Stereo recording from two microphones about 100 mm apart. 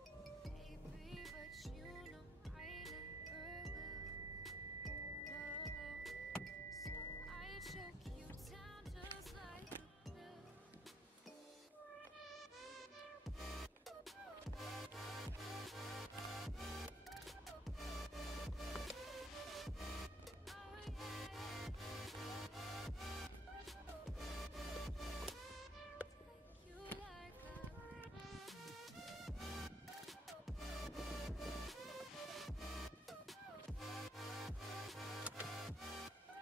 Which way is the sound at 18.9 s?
Centre (ahead or behind).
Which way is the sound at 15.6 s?
Centre (ahead or behind).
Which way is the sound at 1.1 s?
Centre (ahead or behind).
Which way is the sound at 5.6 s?
Centre (ahead or behind).